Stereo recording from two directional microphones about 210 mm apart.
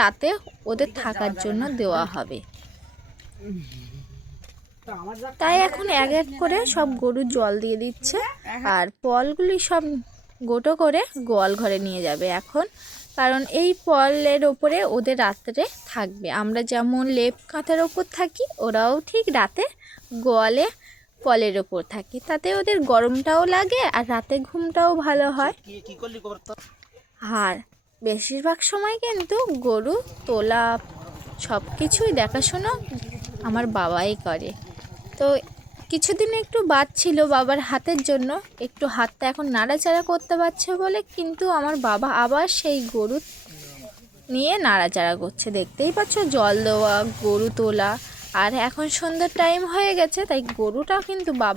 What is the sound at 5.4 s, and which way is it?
Speech, 5° right (ahead or behind).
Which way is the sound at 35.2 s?
Centre (ahead or behind).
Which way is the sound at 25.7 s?
Centre (ahead or behind).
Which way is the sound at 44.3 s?
10° right (ahead or behind).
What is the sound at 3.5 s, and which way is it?
Speech, 55° right (ahead or behind).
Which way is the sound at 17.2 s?
Centre (ahead or behind).